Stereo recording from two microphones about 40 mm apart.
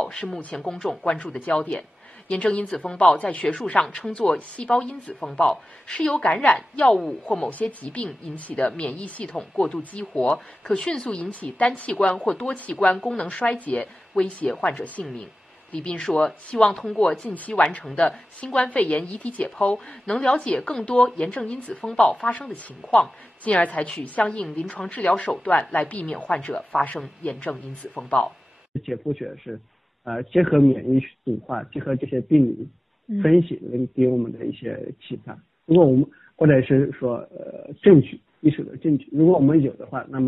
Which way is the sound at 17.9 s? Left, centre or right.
Left.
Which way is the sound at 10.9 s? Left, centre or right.
Left.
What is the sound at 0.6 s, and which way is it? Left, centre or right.
Speech, centre.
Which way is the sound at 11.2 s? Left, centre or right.
Left.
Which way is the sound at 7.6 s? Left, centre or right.
Left.